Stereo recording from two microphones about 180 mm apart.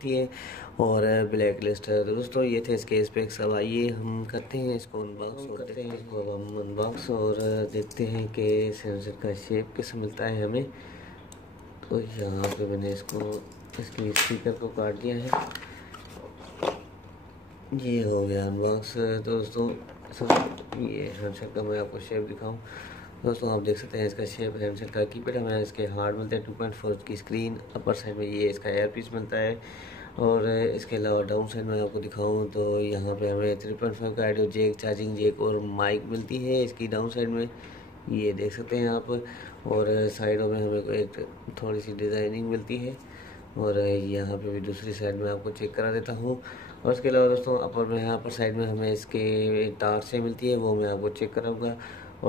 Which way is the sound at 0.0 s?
60° left (ahead or behind).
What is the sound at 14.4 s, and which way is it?
Speech, 55° left (ahead or behind).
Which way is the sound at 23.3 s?
55° left (ahead or behind).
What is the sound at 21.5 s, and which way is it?
Speech, 55° left (ahead or behind).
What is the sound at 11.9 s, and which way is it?
Speech, 55° left (ahead or behind).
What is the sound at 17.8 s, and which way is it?
Speech, 60° left (ahead or behind).